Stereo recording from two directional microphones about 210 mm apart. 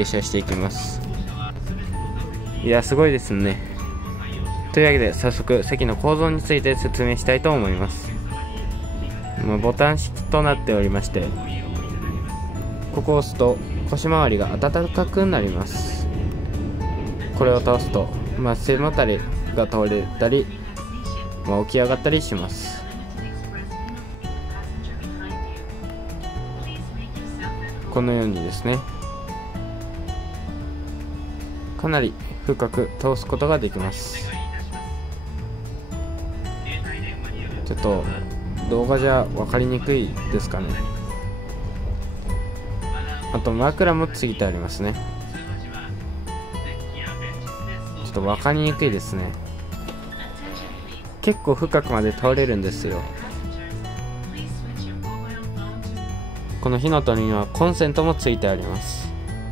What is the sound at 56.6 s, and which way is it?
Speech, 20° right (ahead or behind).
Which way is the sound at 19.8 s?
20° right (ahead or behind).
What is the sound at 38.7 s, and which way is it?
Speech, 20° right (ahead or behind).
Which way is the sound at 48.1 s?
20° right (ahead or behind).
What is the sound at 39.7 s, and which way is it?
Speech, 20° right (ahead or behind).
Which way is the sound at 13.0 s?
15° right (ahead or behind).